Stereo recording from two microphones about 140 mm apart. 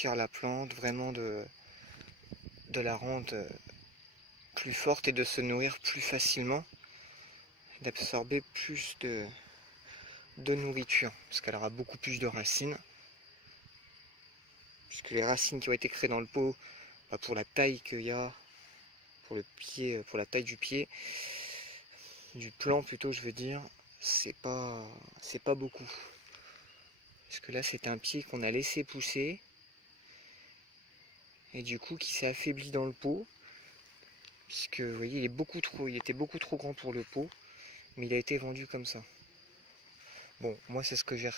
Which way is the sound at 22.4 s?
45° right (ahead or behind).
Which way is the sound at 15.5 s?
50° right (ahead or behind).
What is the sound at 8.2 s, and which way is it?
Speech, 45° right (ahead or behind).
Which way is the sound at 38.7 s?
55° right (ahead or behind).